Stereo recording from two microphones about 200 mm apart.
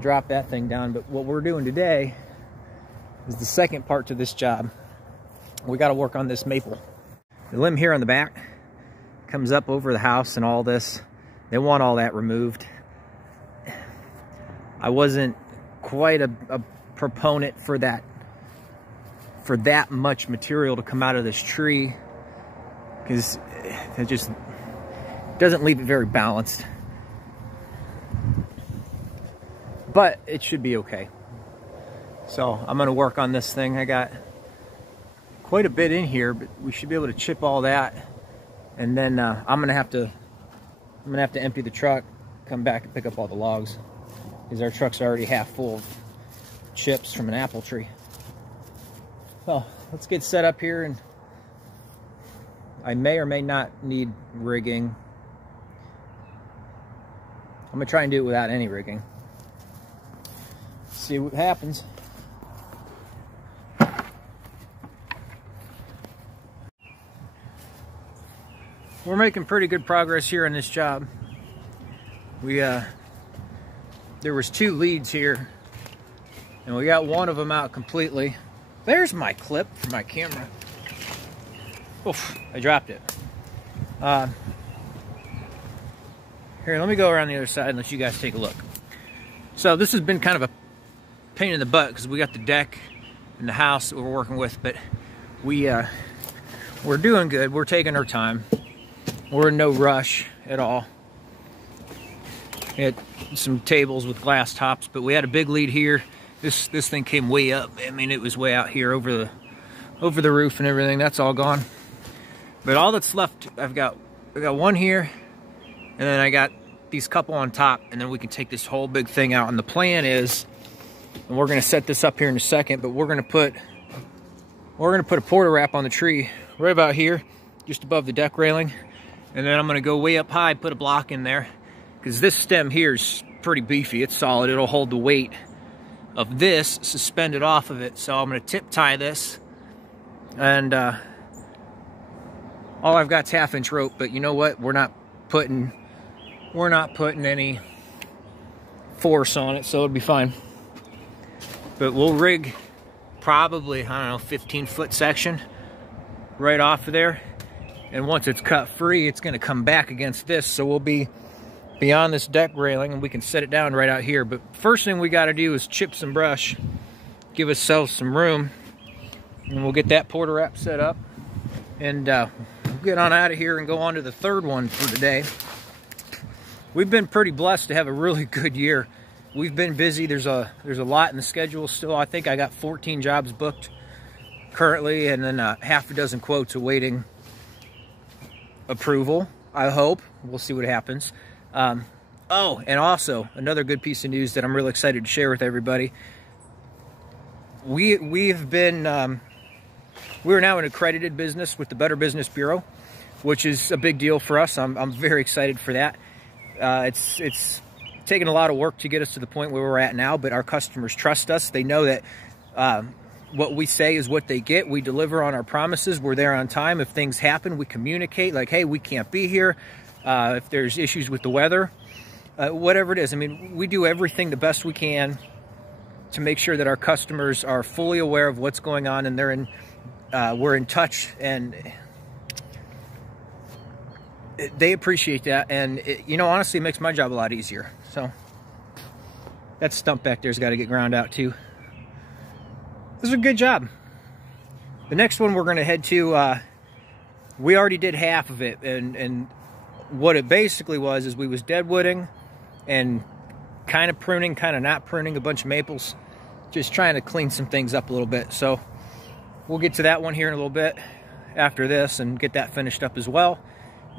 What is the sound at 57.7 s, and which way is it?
Speech, 15° left (ahead or behind).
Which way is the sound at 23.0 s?
15° left (ahead or behind).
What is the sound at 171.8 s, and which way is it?
Speech, 5° left (ahead or behind).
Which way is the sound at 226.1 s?
10° left (ahead or behind).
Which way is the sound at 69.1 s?
10° left (ahead or behind).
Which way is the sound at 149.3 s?
35° left (ahead or behind).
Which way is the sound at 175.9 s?
15° left (ahead or behind).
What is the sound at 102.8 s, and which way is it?
Speech, centre (ahead or behind).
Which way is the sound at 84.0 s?
15° left (ahead or behind).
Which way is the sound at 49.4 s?
25° left (ahead or behind).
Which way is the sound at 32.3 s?
5° left (ahead or behind).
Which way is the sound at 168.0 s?
5° left (ahead or behind).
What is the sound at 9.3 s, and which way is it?
Speech, 15° left (ahead or behind).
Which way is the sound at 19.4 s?
15° left (ahead or behind).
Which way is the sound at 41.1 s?
20° left (ahead or behind).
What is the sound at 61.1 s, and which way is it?
Speech, 15° left (ahead or behind).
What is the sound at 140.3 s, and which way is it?
Speech, 5° left (ahead or behind).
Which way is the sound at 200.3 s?
10° left (ahead or behind).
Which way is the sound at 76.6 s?
15° left (ahead or behind).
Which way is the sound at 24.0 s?
10° left (ahead or behind).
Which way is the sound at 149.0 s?
15° left (ahead or behind).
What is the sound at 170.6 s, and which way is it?
Speech, 25° left (ahead or behind).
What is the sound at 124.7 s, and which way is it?
Speech, 10° left (ahead or behind).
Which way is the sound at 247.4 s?
10° left (ahead or behind).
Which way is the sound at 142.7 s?
10° left (ahead or behind).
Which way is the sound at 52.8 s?
15° left (ahead or behind).